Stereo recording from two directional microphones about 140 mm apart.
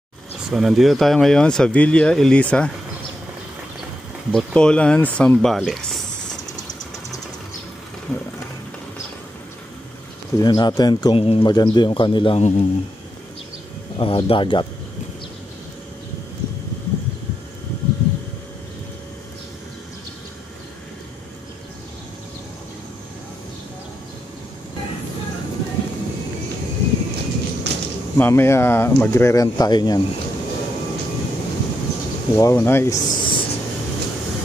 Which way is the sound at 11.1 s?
40° left (ahead or behind).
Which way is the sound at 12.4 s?
50° left (ahead or behind).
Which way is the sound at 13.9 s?
40° left (ahead or behind).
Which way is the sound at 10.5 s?
30° left (ahead or behind).